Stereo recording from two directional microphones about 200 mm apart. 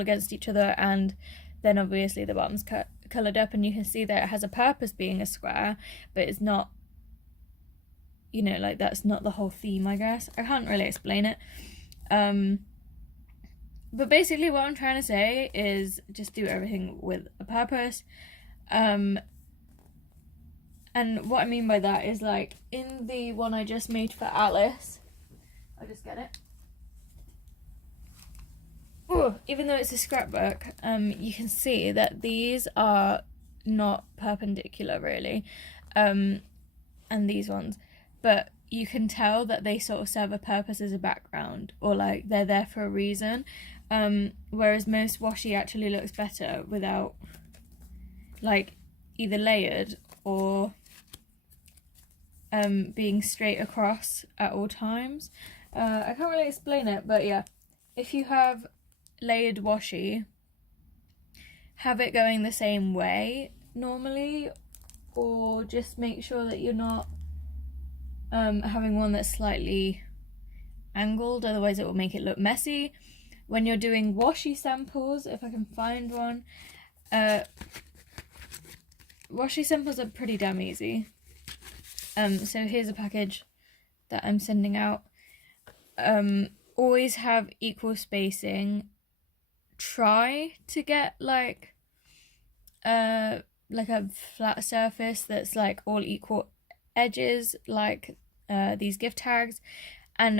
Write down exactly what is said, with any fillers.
against each other, and then obviously the bottom's co coloured up, and you can see that it has a purpose being a square, but it's not, you know, like that's not the whole theme, I guess. I can't really explain it. Um, but basically what I'm trying to say is just do everything with a purpose. Um, and what I mean by that is, like, in the one I just made for Alice, I'll just get it. Ooh, even though it's a scrapbook, um, you can see that these are not perpendicular really, um, and these ones, but you can tell that they sort of serve a purpose as a background, or like they're there for a reason, um, whereas most washi actually looks better without, like, either layered or um, being straight across at all times. Uh, I can't really explain it, but yeah, if you have layered washi, have it going the same way normally, or just make sure that you're not um, having one that's slightly angled, otherwise it will make it look messy. When you're doing washi samples, if I can find one, uh, washi samples are pretty damn easy. Um, so here's a package that I'm sending out. Um, always have equal spacing. Try to get like uh like a flat surface that's like all equal edges, like uh these gift tags, and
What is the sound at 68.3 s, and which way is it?
A woman's voice, 50° left (ahead or behind).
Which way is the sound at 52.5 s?
40° left (ahead or behind).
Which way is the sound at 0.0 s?
40° left (ahead or behind).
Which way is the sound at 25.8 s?
10° left (ahead or behind).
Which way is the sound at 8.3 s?
40° left (ahead or behind).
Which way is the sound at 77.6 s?
55° left (ahead or behind).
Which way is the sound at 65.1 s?
45° left (ahead or behind).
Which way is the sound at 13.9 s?
40° left (ahead or behind).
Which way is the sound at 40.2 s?
40° left (ahead or behind).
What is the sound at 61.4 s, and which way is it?
A woman's voice, 40° left (ahead or behind).